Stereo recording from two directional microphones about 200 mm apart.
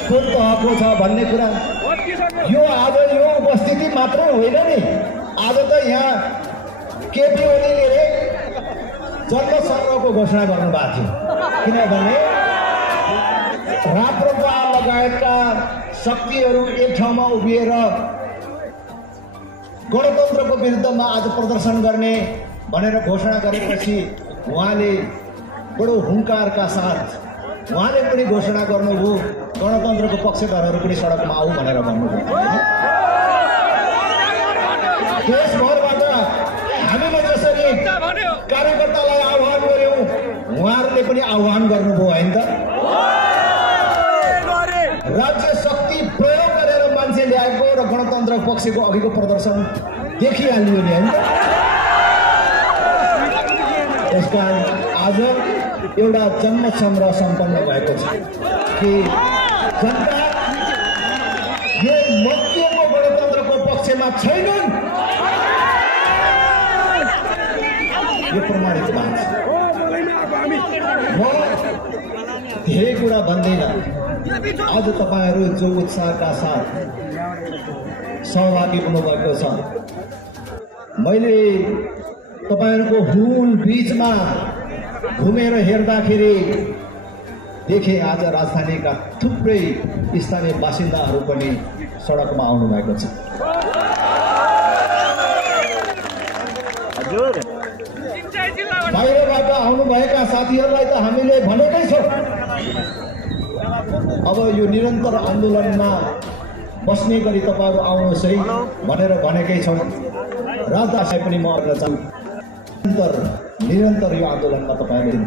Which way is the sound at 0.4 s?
40° left (ahead or behind).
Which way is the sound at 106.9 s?
40° left (ahead or behind).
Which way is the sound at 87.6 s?
50° left (ahead or behind).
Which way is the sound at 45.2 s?
50° left (ahead or behind).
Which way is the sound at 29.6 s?
45° left (ahead or behind).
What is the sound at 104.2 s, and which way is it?
A man's voice, 40° left (ahead or behind).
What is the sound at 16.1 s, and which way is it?
A man's voice, 40° left (ahead or behind).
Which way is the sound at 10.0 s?
45° left (ahead or behind).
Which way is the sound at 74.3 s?
55° left (ahead or behind).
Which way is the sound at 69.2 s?
55° left (ahead or behind).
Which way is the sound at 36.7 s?
45° left (ahead or behind).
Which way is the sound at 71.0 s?
50° left (ahead or behind).